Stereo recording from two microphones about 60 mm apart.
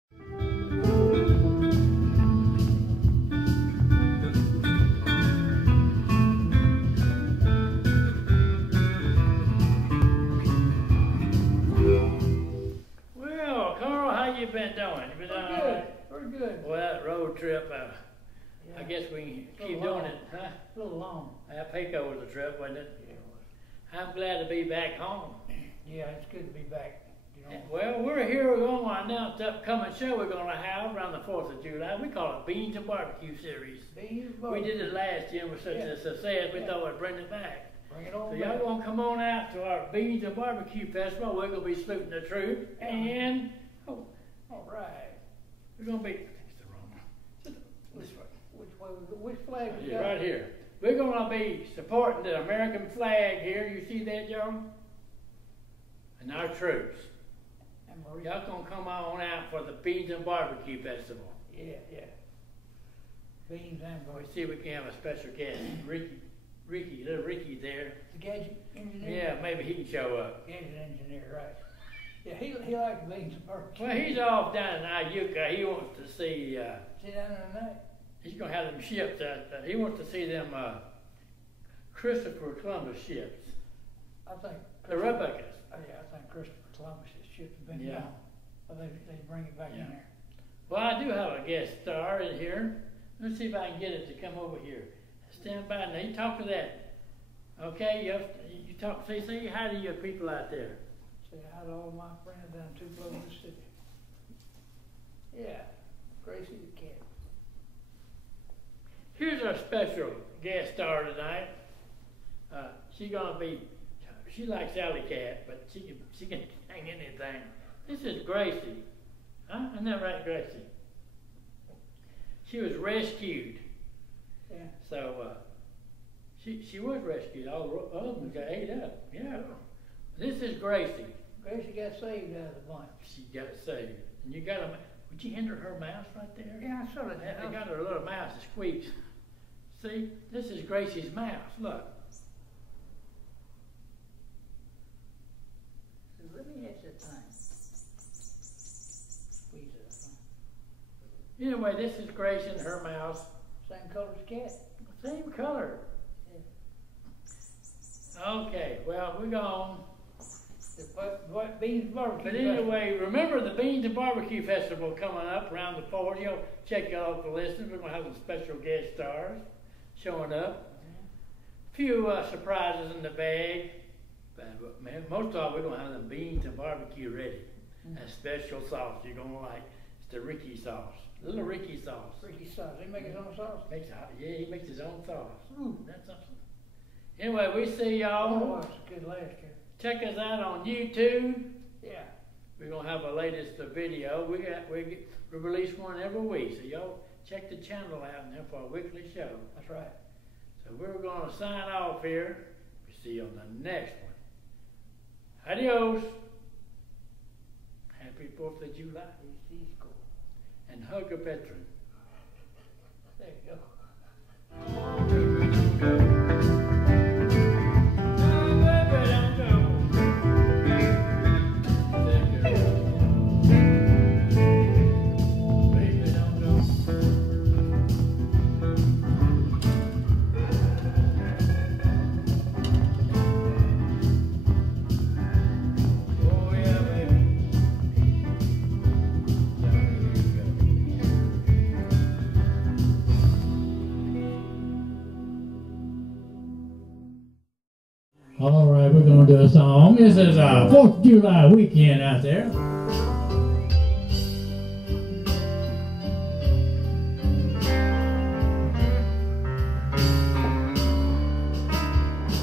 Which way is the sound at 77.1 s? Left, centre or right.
Centre.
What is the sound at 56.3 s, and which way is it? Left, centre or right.
A man's voice, centre.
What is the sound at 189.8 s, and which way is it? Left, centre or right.
A man's voice, centre.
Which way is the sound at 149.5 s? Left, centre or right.
Centre.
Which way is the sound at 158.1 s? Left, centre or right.
Centre.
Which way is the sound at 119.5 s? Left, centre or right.
Centre.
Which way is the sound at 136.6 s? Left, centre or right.
Centre.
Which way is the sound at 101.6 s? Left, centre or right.
Centre.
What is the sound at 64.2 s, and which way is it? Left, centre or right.
A man's voice, centre.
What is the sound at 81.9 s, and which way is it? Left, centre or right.
A man's voice, centre.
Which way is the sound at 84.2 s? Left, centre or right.
Centre.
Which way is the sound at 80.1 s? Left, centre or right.
Centre.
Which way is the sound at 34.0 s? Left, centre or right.
Centre.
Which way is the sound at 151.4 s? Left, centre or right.
Centre.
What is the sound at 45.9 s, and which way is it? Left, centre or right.
Speech, centre.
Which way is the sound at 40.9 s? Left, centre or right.
Centre.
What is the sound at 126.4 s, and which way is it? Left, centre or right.
Speech, centre.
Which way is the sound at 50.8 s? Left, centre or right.
Centre.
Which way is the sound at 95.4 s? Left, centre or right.
Centre.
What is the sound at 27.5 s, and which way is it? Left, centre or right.
Speech, centre.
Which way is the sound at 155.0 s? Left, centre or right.
Centre.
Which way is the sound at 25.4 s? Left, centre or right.
Centre.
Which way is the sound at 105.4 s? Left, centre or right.
Centre.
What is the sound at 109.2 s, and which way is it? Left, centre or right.
Speech, centre.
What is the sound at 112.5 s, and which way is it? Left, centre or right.
Speech, centre.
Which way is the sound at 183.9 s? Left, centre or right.
Centre.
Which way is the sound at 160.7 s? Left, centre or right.
Centre.